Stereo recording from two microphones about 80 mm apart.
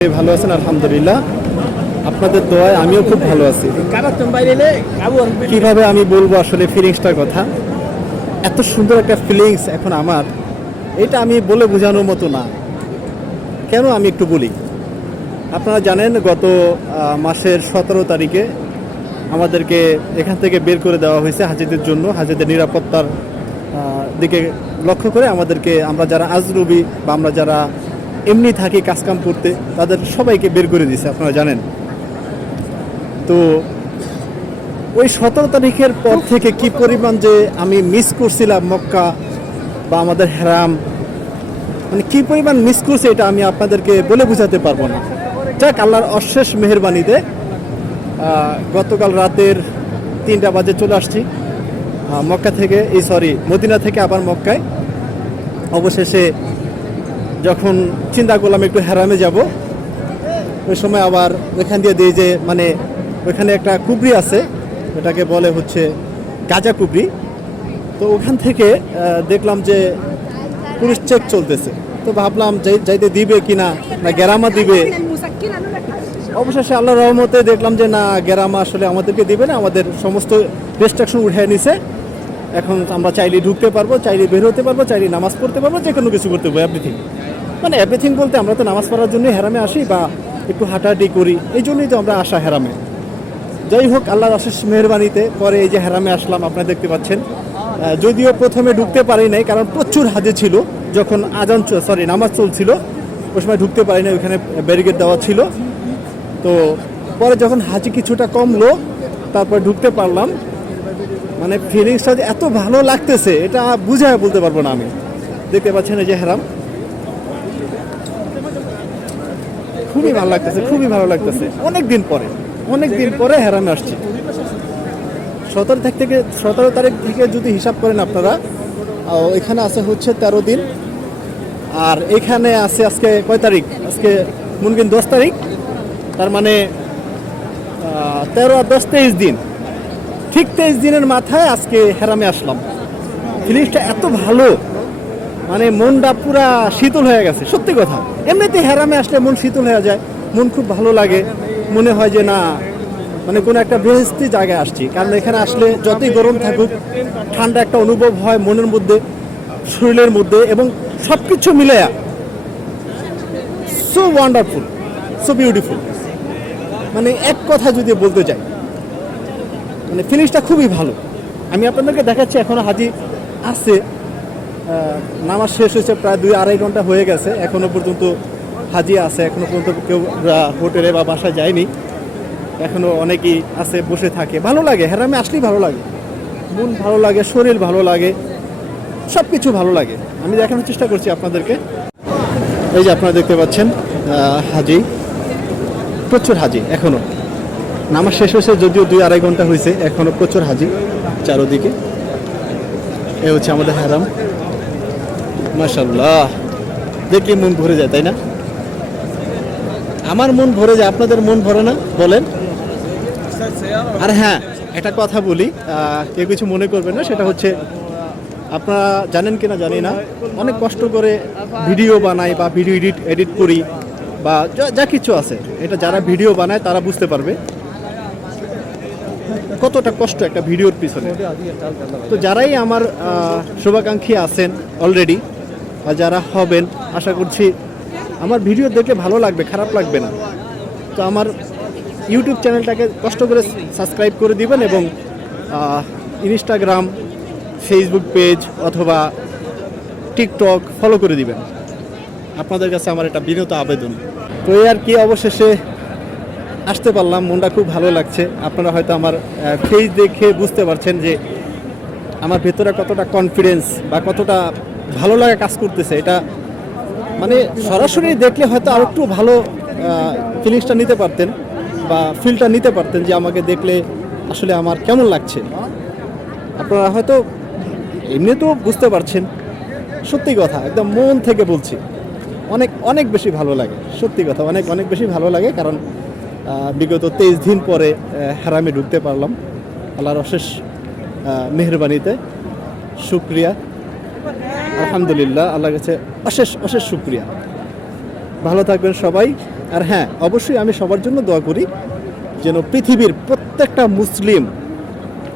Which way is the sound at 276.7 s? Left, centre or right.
Right.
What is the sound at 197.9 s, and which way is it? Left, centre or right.
Speech, centre.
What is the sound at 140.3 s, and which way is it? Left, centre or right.
Speech, right.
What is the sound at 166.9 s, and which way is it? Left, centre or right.
Speech, right.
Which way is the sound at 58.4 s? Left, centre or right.
Right.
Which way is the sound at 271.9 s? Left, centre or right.
Right.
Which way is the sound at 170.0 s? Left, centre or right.
Right.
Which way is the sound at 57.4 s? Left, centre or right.
Right.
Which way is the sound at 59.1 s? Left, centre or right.
Right.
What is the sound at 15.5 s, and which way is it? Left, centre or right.
Speech, right.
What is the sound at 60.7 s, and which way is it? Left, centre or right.
A man's voice, right.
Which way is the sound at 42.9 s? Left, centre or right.
Right.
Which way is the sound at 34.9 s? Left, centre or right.
Right.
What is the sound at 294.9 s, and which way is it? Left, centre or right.
Speech, right.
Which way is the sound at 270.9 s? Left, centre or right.
Right.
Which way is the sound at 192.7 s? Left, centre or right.
Centre.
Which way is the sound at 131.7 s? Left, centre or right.
Right.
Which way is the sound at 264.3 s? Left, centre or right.
Right.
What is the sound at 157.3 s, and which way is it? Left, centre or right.
Speech, right.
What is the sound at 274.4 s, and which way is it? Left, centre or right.
Speech, right.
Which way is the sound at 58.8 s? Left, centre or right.
Right.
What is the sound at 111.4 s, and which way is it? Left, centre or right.
Speech, centre.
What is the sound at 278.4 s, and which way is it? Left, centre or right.
Speech, right.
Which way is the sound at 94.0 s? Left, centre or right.
Right.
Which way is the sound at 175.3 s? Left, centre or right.
Right.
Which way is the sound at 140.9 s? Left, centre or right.
Right.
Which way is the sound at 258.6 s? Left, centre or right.
Right.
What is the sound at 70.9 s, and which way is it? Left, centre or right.
Speech, right.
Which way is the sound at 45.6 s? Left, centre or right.
Right.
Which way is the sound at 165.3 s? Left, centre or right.
Right.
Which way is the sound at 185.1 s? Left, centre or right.
Right.